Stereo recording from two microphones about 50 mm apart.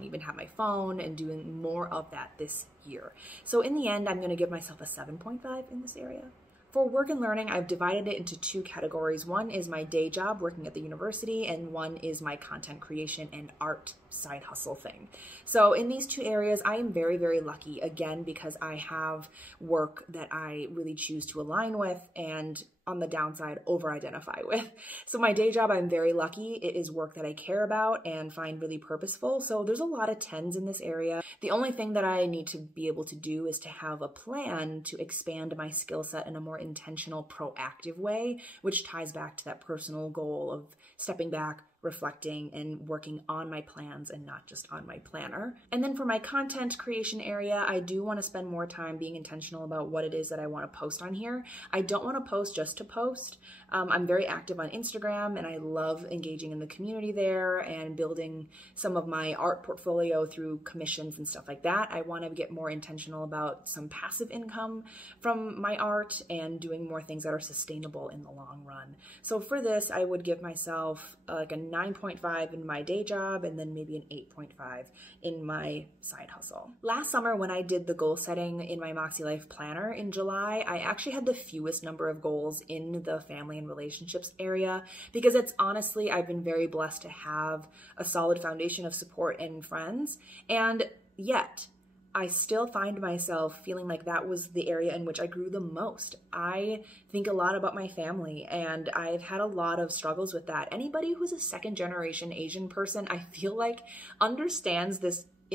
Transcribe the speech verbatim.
even have my phone and doing more of that this year. So in the end, I'm going to give myself a seven point five in this area. For work and learning, I've divided it into two categories. One is my day job working at the university, and one is my content creation and art side hustle thing. So in these two areas, I am very, very lucky, again, because I have work that I really choose to align with and on the downside, over-identify with. So my day job, I'm very lucky. It is work that I care about and find really purposeful. So there's a lot of tens in this area. The only thing that I need to be able to do is to have a plan to expand my skill set in a more intentional, proactive way, which ties back to that personal goal of stepping back, reflecting, and working on my plans and not just on my planner. And then for my content creation area, I do want to spend more time being intentional about what it is that I want to post on here. I don't want to post just to post. Um, I'm very active on Instagram and I love engaging in the community there and building some of my art portfolio through commissions and stuff like that. I want to get more intentional about some passive income from my art and doing more things that are sustainable in the long run. So for this, I would give myself uh, like a nine point five in my day job and then maybe an eight point five in my side hustle. Last summer when I did the goal setting in my Moxie Life Planner in July, I actually had the fewest number of goals in the family and relationships area because it's honestly, I've been very blessed to have a solid foundation of support and friends, and yet I still find myself feeling like that was the area in which I grew the most. I think a lot about my family and I've had a lot of struggles with that. Anybody who's a second generation Asian person, I feel like understands this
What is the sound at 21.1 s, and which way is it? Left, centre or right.
Speech, right.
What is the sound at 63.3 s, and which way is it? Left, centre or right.
Speech, right.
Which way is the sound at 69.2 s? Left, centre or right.
Right.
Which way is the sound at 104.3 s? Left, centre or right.
Centre.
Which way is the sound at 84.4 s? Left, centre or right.
Right.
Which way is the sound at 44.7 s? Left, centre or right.
Right.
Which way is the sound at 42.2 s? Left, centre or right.
Right.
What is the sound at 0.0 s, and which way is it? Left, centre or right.
A woman's voice, right.